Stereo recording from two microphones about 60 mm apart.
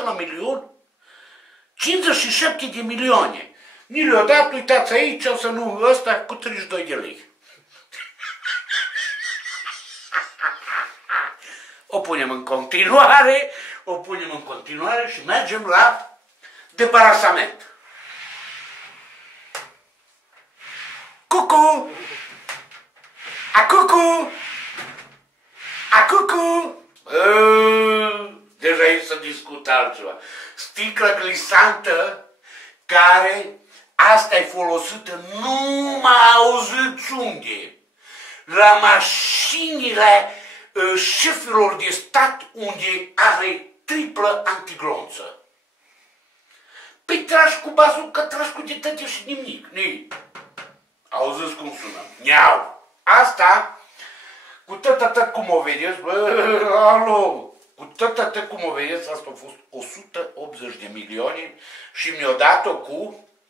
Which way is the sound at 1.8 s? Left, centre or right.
Centre.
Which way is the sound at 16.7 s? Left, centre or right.
Centre.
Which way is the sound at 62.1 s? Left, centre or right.
Centre.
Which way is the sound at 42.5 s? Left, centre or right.
Centre.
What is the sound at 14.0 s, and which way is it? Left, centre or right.
Speech, right.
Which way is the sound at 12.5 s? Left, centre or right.
Centre.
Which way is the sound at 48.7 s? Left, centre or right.
Centre.